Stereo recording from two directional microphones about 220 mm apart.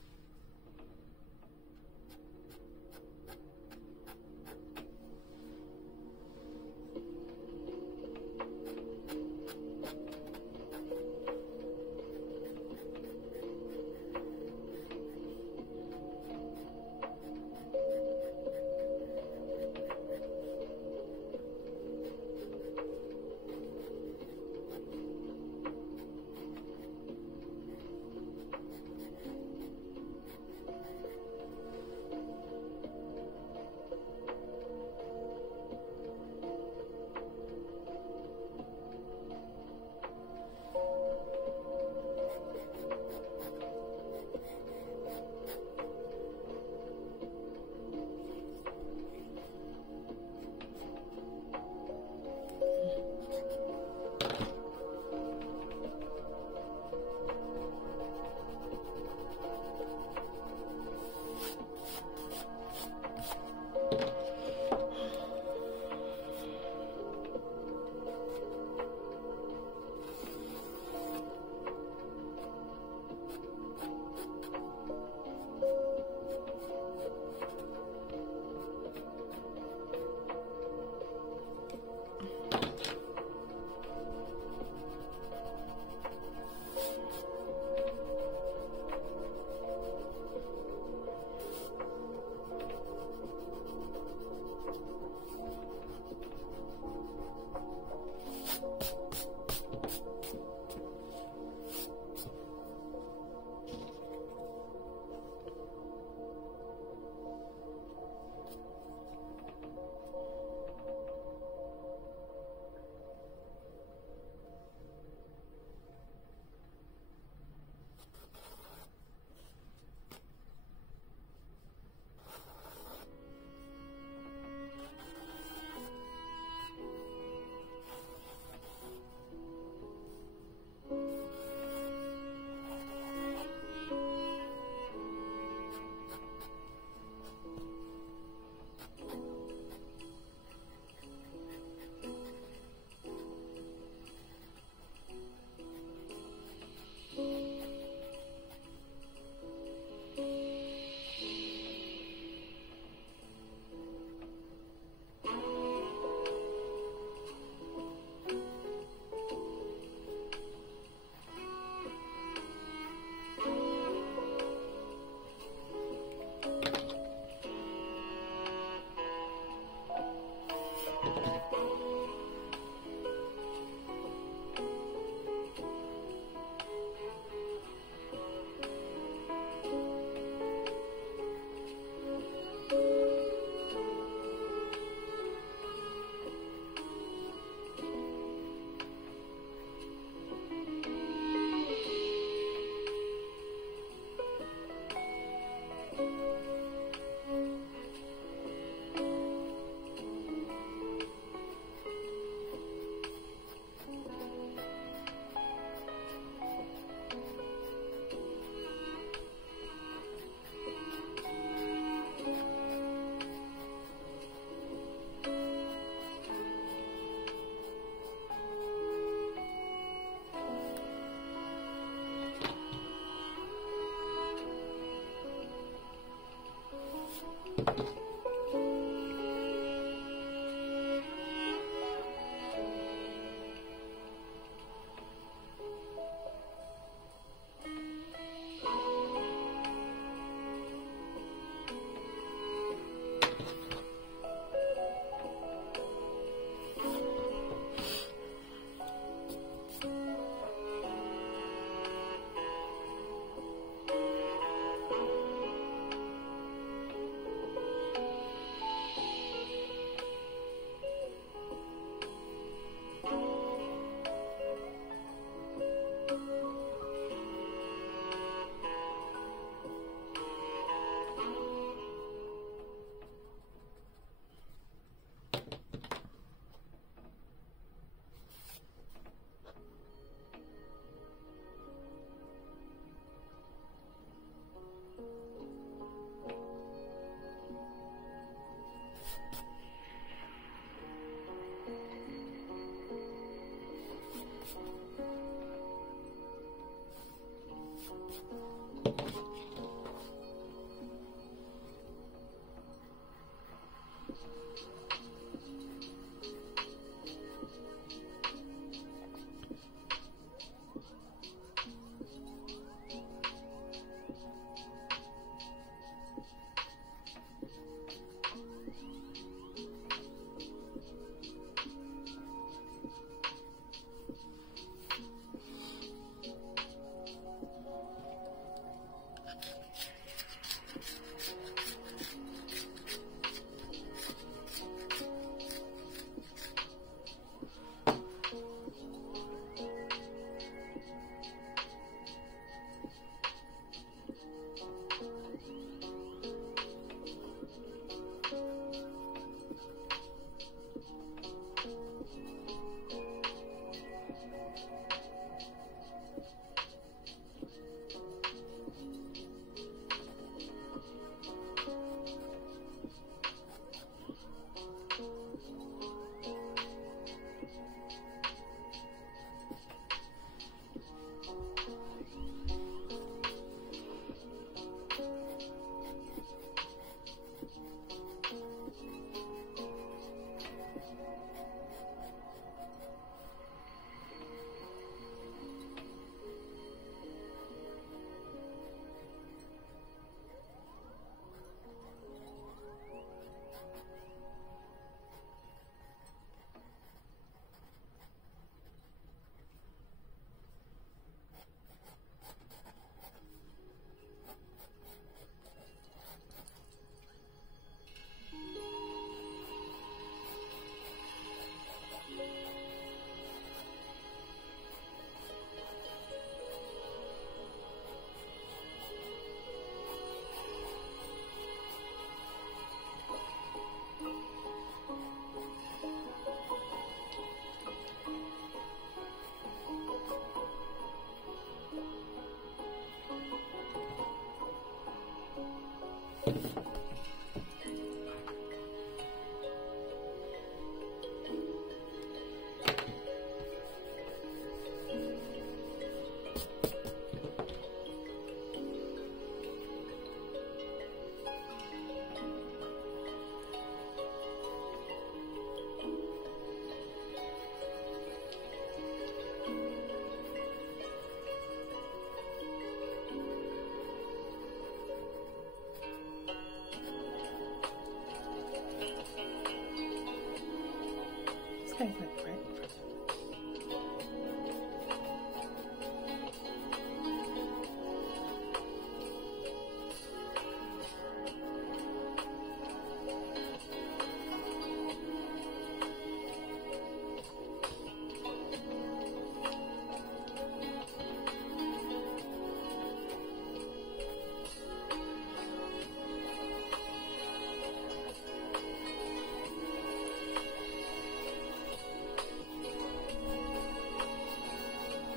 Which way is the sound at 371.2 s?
45° right (ahead or behind).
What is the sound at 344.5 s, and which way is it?
Music, 45° right (ahead or behind).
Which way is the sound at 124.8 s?
Centre (ahead or behind).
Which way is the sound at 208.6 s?
45° right (ahead or behind).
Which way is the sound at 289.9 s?
45° right (ahead or behind).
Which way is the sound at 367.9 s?
45° right (ahead or behind).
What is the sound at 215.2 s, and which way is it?
Music, 45° right (ahead or behind).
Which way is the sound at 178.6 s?
45° right (ahead or behind).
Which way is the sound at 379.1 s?
45° right (ahead or behind).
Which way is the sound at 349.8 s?
45° right (ahead or behind).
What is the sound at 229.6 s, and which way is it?
Music, 40° right (ahead or behind).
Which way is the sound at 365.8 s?
45° right (ahead or behind).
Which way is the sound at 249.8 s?
40° right (ahead or behind).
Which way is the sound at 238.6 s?
40° right (ahead or behind).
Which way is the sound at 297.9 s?
45° right (ahead or behind).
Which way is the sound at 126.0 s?
45° right (ahead or behind).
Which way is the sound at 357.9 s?
45° right (ahead or behind).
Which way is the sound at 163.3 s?
45° right (ahead or behind).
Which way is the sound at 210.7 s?
45° right (ahead or behind).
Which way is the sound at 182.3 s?
45° right (ahead or behind).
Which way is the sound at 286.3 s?
40° right (ahead or behind).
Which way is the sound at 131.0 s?
50° right (ahead or behind).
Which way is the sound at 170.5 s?
45° right (ahead or behind).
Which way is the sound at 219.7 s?
45° right (ahead or behind).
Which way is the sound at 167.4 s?
40° right (ahead or behind).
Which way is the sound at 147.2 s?
45° right (ahead or behind).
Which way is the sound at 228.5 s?
45° right (ahead or behind).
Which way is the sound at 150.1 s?
45° right (ahead or behind).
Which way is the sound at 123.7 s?
45° right (ahead or behind).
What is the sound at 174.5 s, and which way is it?
Music, 40° right (ahead or behind).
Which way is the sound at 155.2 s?
45° right (ahead or behind).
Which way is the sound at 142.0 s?
40° right (ahead or behind).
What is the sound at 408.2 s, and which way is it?
Music, 45° right (ahead or behind).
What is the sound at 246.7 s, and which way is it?
Music, 45° right (ahead or behind).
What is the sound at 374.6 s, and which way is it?
Music, 45° right (ahead or behind).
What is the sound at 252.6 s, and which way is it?
Music, 40° right (ahead or behind).